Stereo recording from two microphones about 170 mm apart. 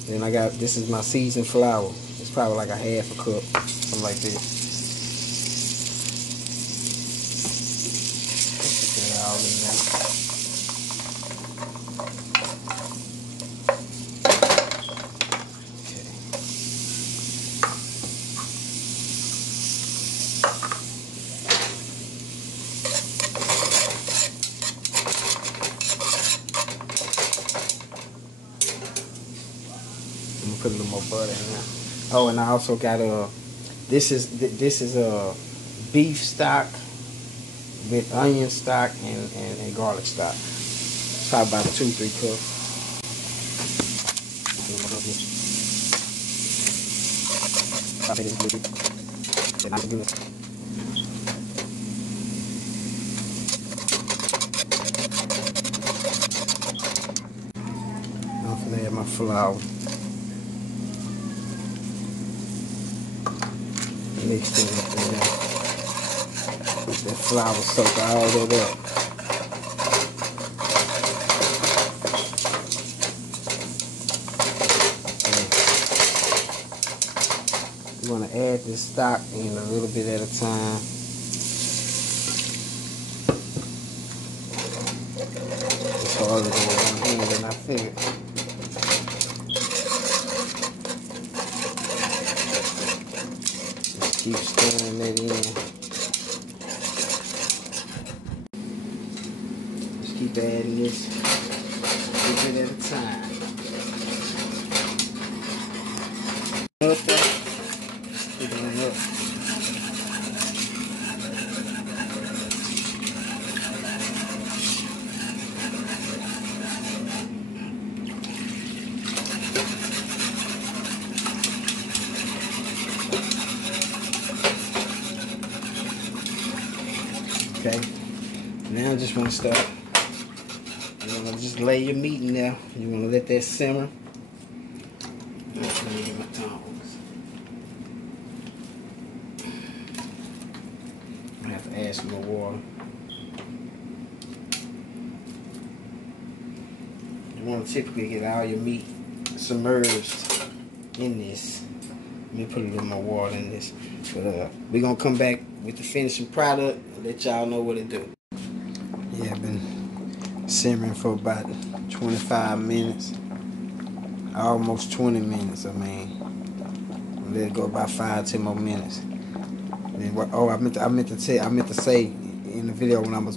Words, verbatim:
Then I got, this is my seasoned flour. It's probably like a half a cup, something like this. Put it all in there. Put a little more butter in there. Oh, and I also got a. This is this is a beef stock with onion stock and, and, and garlic stock. Probably about two three cups. I'm gonna add my flour. Mix it up in there. Let that flour soak all that up. Okay. You're going to add this stock in a little bit at a time. It's harder than one hand than I figured. Keep stirring that in. Just keep adding this a bit at a time. Up there. Keep it on up. Okay, now I just want to start. You want to just lay your meat in there. You want to let that simmer. Let me get my tongs. I have to add some more water. You want to typically get all your meat submerged in this. Let me put a little more water in this. But uh, we're going to come back with the finishing product and let y'all know what it do. Yeah, I've been simmering for about twenty-five minutes. Almost twenty minutes, I mean. Let it go about five, ten more minutes. And then, oh, I meant to, I meant to tell, I meant to say in the video when I was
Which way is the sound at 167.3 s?
Centre (ahead or behind).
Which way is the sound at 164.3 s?
Centre (ahead or behind).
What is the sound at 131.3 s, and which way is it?
Speech, 55° left (ahead or behind).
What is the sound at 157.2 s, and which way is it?
Speech, 5° right (ahead or behind).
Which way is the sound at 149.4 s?
45° left (ahead or behind).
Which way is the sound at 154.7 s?
55° left (ahead or behind).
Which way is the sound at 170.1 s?
Centre (ahead or behind).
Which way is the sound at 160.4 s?
Centre (ahead or behind).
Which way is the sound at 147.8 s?
50° left (ahead or behind).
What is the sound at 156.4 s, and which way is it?
Speech, 30° left (ahead or behind).